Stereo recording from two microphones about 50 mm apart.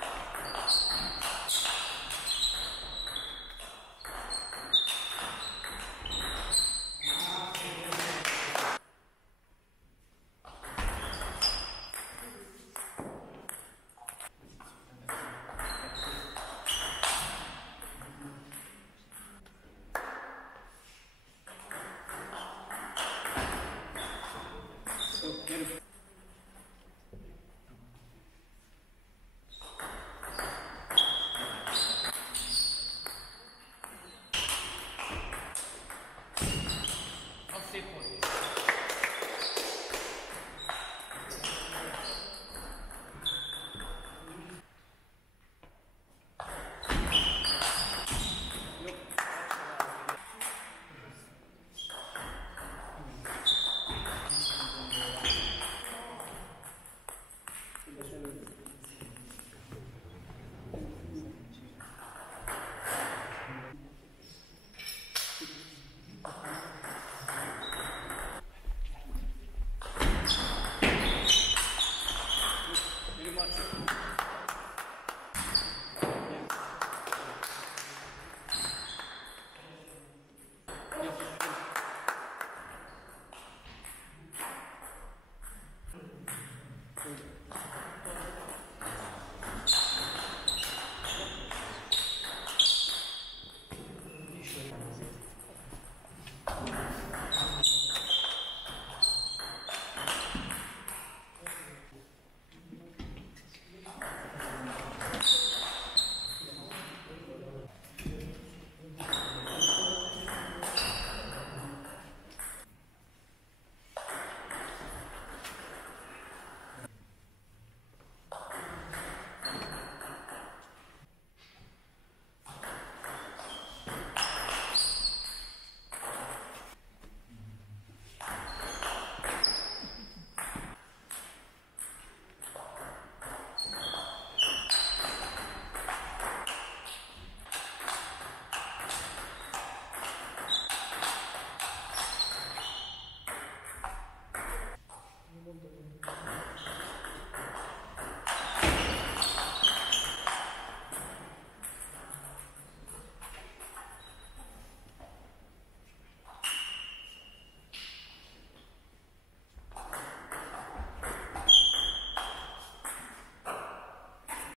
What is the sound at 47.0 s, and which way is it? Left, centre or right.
Basketball bounce, centre.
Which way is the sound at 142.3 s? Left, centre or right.
Centre.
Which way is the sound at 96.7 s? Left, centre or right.
Centre.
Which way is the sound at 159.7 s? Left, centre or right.
Centre.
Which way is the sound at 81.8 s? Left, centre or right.
Centre.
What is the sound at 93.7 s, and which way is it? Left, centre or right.
Music, centre.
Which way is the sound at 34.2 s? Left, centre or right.
Centre.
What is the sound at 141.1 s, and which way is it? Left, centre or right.
Music, centre.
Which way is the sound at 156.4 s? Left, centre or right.
Centre.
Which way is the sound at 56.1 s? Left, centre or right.
Centre.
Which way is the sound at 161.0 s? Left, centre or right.
Centre.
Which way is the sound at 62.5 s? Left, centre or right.
Centre.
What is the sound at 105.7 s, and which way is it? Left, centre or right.
Basketball bounce, centre.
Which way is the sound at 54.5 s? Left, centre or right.
Left.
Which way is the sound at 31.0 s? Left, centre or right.
Centre.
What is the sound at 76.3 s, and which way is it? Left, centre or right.
Ping, centre.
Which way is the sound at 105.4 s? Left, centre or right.
Left.